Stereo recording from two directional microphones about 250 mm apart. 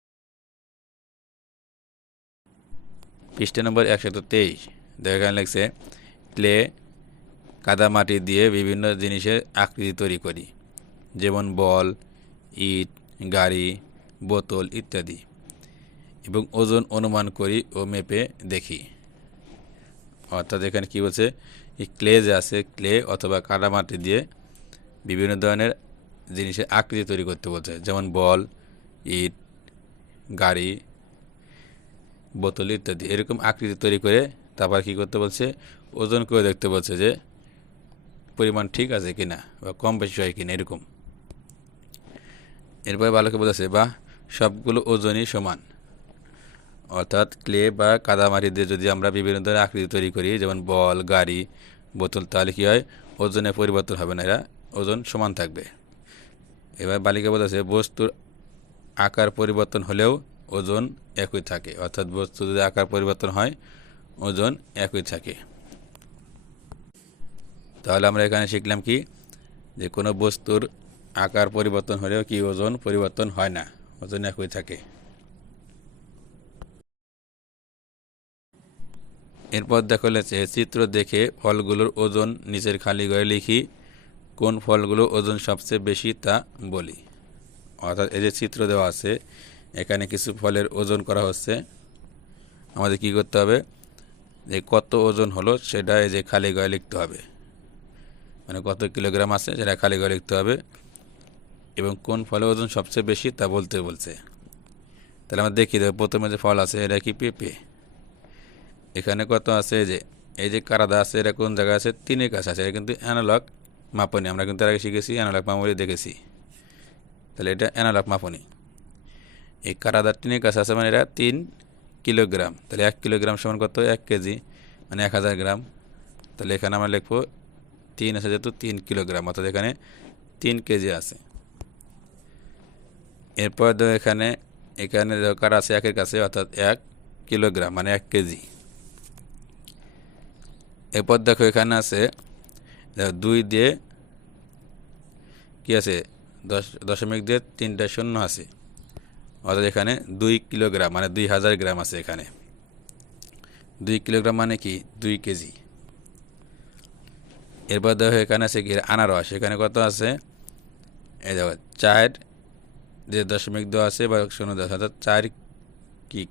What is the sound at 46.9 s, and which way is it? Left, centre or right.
Speech, left.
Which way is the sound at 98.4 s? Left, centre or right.
Left.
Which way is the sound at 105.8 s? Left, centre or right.
Left.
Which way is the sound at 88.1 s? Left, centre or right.
Left.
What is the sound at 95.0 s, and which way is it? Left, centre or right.
A man's voice, left.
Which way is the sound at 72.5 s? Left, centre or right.
Left.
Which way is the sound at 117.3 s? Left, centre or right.
Left.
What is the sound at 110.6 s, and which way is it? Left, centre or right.
A man's voice, left.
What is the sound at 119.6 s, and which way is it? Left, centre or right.
A man's voice, left.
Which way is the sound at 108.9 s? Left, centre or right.
Left.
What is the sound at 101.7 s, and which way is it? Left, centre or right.
A man's voice, left.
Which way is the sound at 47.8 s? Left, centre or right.
Left.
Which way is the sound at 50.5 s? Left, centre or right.
Left.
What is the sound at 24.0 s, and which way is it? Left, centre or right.
Speech, left.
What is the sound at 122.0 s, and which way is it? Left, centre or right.
A man's voice, left.